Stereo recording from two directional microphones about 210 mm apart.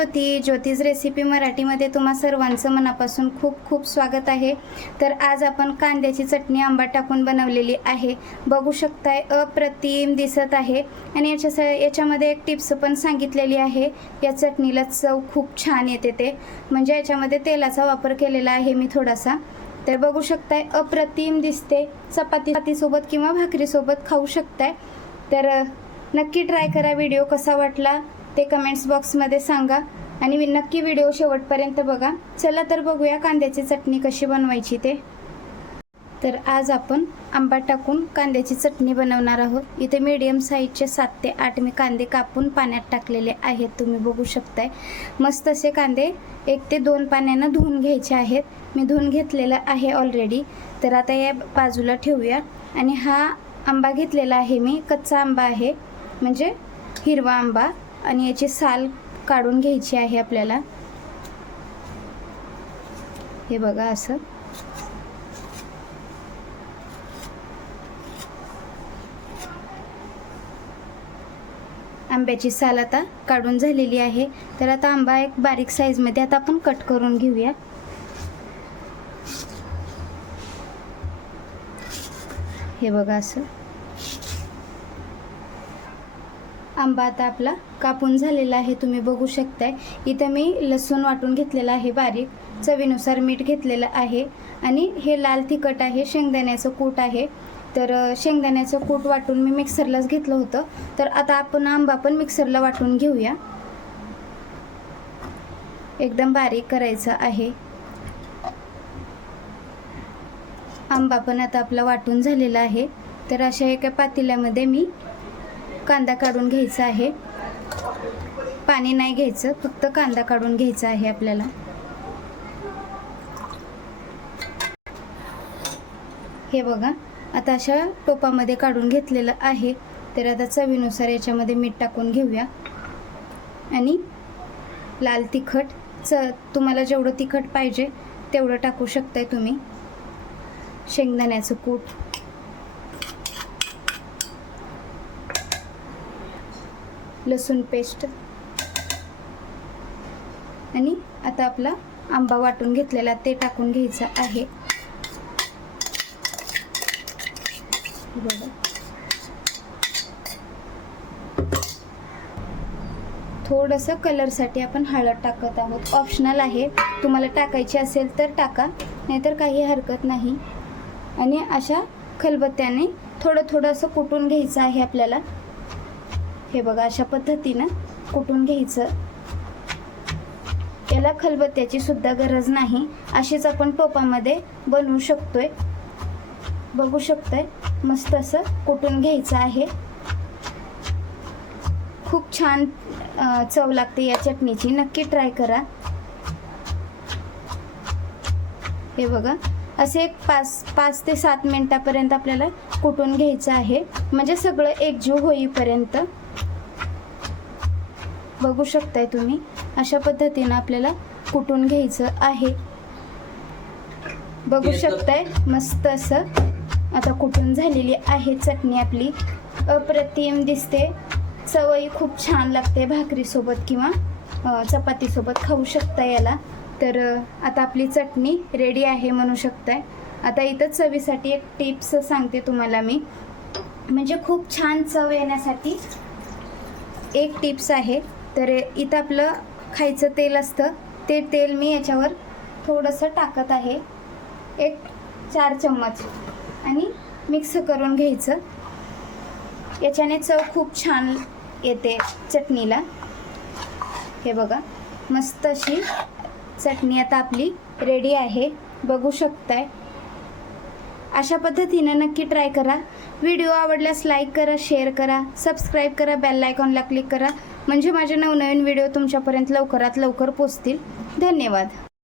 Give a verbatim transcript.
ती ज्योतिष रेसिपी मराठीमध्ये तुम्हा सर्वांचं मनापासून खूप खूप स्वागत आहे। तर आज आपण कांद्याची चटणी आंबा टाकून बनवलेली आहे। बघू शकताय अप्रतिम दिसत आहे आणि याच्या याच्यामध्ये एक टिप्स पण सांगितलेली आहे। या चटणीला चव खूप छान येते, ते म्हणजे याच्यामध्ये तेलाचा वापर केलेला आहे मी थोडासा। तर बघू शकताय अप्रतिम दिसते, चपाती सोबत किंवा भाकरी सोबत खाऊ शकताय। तर नक्की ट्राय करा। व्हिडिओ कसा वाटला ते कमेंट्स बॉक्समध्ये सांगा आणि नक्की व्हिडिओ शेवटपर्यंत बघा। चला तर बघूया कांद्याची चटणी कशी बनवायची ते। तर आज आपण आंबा टाकून कांद्याची चटणी बनवणार आहोत। इथे मीडियम साईजचे सात ते आठ मी कांदे कापून पाण्यात टाकलेले आहेत, तुम्ही बघू शकताय। मस्त असे कांदे एक ते दोन पाण्याने धुवून घ्यायचे आहेत। मी धुवून घेतलेला आहे ऑलरेडी। तर आता या बाजूला ठेवूया आणि हा आंबा घेतलेला आहे मी, कच्चा आंबा आहे म्हणजे हिरवा आंबा, आणि याची साल काढून घ्यायची आहे आपल्याला। हे बघा असं आंब्याची साल आता काढून झालेली आहे। तर आता आंबा एक बारीक साईज मध्ये आता आपण कट करून घेऊया। हे बघा असं आंबा आता आपला कापून झालेला आहे, तुम्ही बघू शकताय। इथे मी लसूण वाटून घेतलेला आहे बारीक, चवीनुसार मीठ घेतलेलं आहे आणि हे लाल तिखट आहे, शेंगदाण्याचं कूट आहे। तर शेंगदाण्याचं कूट वाटून मी मिक्सरलाच घेतलं होतं। तर आता आपण आंबा पण मिक्सरला वाटून घेऊया, एकदम बारीक करायचं आहे। आंबा पण आता आपला वाटून झालेला आहे। तर अशा एका पातेल्यामध्ये मी कांदा काढून घ्यायचा आहे, पाणी नाही घ्यायचं, फक्त कांदा काढून घ्यायचा आहे आपल्याला। हे बघा आता अशा टोपामध्ये काढून घेतलेलं आहे। तर आता चवीनुसार याच्यामध्ये मीठ टाकून घेऊया आणि लाल तिखट, च तुम्हाला जेवढं तिखट पाहिजे तेवढं टाकू शकताय तुम्ही। शेंगदाण्याचं कूट, लसूण पेस्ट आणि आता आपला आंबा वाटून घेतलेला ते टाकून घ्यायचा आहे। बघा थोडंसं कलरसाठी आपण हळद टाकत आहोत, ऑप्शनल आहे, तुम्हाला टाकायची असेल तर टाका, नाहीतर काही हरकत नाही। आणि अशा खलबत्त्याने थोडं थोडं असं कुटून घ्यायचं आहे आपल्याला। हे बघा अशा पद्धतीनं कुटून घ्यायचं। याला खलबत्त्याची सुद्धा गरज नाही, अशीच आपण टोपामध्ये बनवू शकतोय। बघू शकताय मस्त असं कुटून घ्यायचं आहे। खूप छान चव लागते या चटणीची, नक्की ट्राय करा। हे बघा असे एक पाच पाच ते सात मिनिटापर्यंत आपल्याला कुटून घ्यायचं आहे, म्हणजे सगळं एकजीव होईपर्यंत। बघू शकताय तुम्ही अशा पद्धतीने आपल्याला कुटून घ्यायचं आहे। बघू शकताय मस्त असं आता कुटून झालेली आहे चटणी आपली, अप्रतिम दिसते, चवही खूप छान लागते, भाकरी सोबत किंवा चपाती सोबत खाऊ शकता याला। तर आता आपली चटणी रेडी आहे म्हणू शकताय। आता इथं चवीसाठी एक टिप्स सांगते तुम्हाला मी, म्हणजे खूप छान चव येण्यासाठी एक टिप्स आहे। तर इथं आपलं खायचं तेल असतं, ते तेल मी याच्यावर थोडंसं टाकत आहे, एक चार चम्मच, आणि मिक्स करून घ्यायचं। याच्याने चव खूप छान येते चटणीला। हे बघा मस्त अशी चटणी आता आपली रेडी आहे, बघू शकताय। अशा पद्धतीने नक्की ट्राय करा। व्हिडिओ आवडल्यास लाईक करा, शेअर करा, सबस्क्राईब करा, बेल आयकॉनला क्लिक करा, म्हणजे माझे नवनवीन व्हिडिओ तुमच्यापर्यंत लवकरात लवकर पोहोचतील। धन्यवाद।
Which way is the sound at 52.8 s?
40° left (ahead or behind).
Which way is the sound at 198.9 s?
55° left (ahead or behind).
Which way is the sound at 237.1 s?
45° left (ahead or behind).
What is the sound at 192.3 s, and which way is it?
A woman's voice, 55° left (ahead or behind).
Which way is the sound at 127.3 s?
50° left (ahead or behind).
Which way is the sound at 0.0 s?
45° left (ahead or behind).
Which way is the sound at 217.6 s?
55° left (ahead or behind).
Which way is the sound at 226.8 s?
50° left (ahead or behind).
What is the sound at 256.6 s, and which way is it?
A woman's voice, 55° left (ahead or behind).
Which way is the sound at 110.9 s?
35° left (ahead or behind).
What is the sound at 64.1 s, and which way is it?
A woman's voice, 40° left (ahead or behind).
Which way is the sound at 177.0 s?
55° left (ahead or behind).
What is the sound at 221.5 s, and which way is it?
A woman's voice, 55° left (ahead or behind).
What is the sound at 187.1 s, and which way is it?
A woman's voice, 60° left (ahead or behind).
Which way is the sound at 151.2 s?
40° left (ahead or behind).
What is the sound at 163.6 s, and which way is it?
A woman's voice, 35° left (ahead or behind).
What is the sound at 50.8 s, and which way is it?
A woman's voice, 45° left (ahead or behind).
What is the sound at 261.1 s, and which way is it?
A woman's voice, 35° left (ahead or behind).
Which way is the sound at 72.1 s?
40° left (ahead or behind).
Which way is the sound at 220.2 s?
55° left (ahead or behind).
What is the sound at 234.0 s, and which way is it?
A woman's voice, 50° left (ahead or behind).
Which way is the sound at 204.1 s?
55° left (ahead or behind).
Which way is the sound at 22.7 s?
40° left (ahead or behind).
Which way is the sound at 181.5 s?
55° left (ahead or behind).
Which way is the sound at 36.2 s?
35° left (ahead or behind).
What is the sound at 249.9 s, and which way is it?
A woman's voice, 55° left (ahead or behind).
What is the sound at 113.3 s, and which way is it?
A woman's voice, 50° left (ahead or behind).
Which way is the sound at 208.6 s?
55° left (ahead or behind).